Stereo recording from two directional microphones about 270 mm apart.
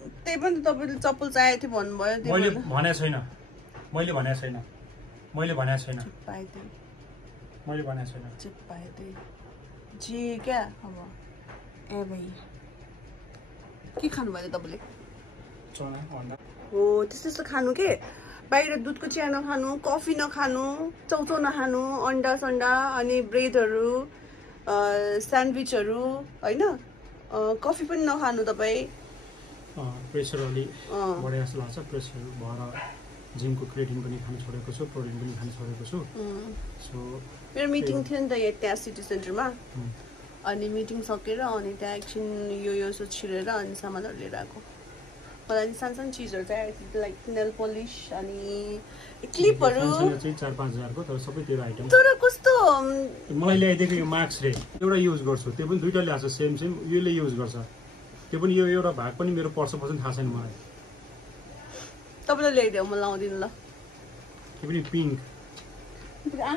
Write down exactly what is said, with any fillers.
त्यही पनि तपाईले चप्पल चाहिएको थियो भन्नुभयो त्यो मैले भने छैन मैले भने छैन मैले भने छैन पाइदिए मैले भने छैन चिप पाइदिए जी क्या अब ए भाइ के खानु भयो तपाईले चना अन्डा हो त्यस्तो त्यस्तो खानु के बाहिर दुधको चिया नखानु कफी नखानु चौचौ नखानु अन्डा सन्डा अनि ब्रेडहरू स्यान्डविचहरू हैन कफी पनि नखानु तपाई प्रेसर अलि बढे जस्तो लाग्छ प्रेसर भएर जिमको क्रिएटिन पनि खान छोडेको छु प्रोटिन पनि खान छोडेको छु सो मेरो मिटिङ थियो नि त यहाँ त्यहाँ सिटी सेन्टरमा अनि मिटिङ सकेर अनि त्यहाँ एकछिन यो यो सो छिरेर अनि सामानहरू लिएर आएको मलाई नि सानो सानो चिजहरू चाहिएको लाइक नेल पलिस अनि क्लिपहरू चाहिँ चार पाँच हजारको तर सबै तेरो आइटम तर कस्तो मलाई ल्याइदिएको यो मार्क्स रे एउटा युज गर्छु त्यो पनि दुईटा ल्याएको छ सेम सेम योले युज गर्छ त्यो पनि यो एउटा भाग पनि मेरो पर्छ पर्छ थाहा छैन मलाई तपाईले ल्याइदेऊ म लाउँदिन ल के पनि पिङ्क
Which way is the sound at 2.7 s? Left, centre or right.
Centre.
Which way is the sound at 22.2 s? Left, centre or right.
Centre.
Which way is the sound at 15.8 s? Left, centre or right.
Right.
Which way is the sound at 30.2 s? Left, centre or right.
Centre.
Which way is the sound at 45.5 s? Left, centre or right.
Centre.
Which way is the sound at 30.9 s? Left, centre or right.
Centre.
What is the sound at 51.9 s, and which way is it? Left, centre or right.
A woman's voice, centre.